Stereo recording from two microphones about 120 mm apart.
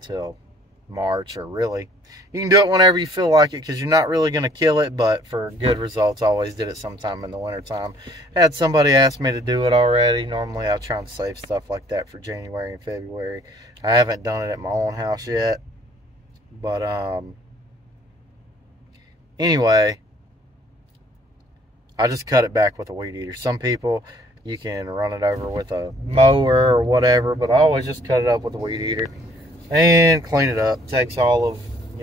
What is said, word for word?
till March, or really, you can do it whenever you feel like it, because you're not really going to kill it, but for good results, I always did it sometime in the wintertime. I had somebody ask me to do it already. Normally I try and save stuff like that for January and February. I haven't done it at my own house yet, but um anyway, I just cut it back with a weed eater. Some people, you can run it over with a mower or whatever, but I always just cut it up with a weed eater and clean it up. Takes all of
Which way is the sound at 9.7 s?
55° right (ahead or behind).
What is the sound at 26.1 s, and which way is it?
Speech, 55° right (ahead or behind).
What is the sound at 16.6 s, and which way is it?
Speech, 35° right (ahead or behind).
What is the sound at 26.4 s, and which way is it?
Speech, 25° right (ahead or behind).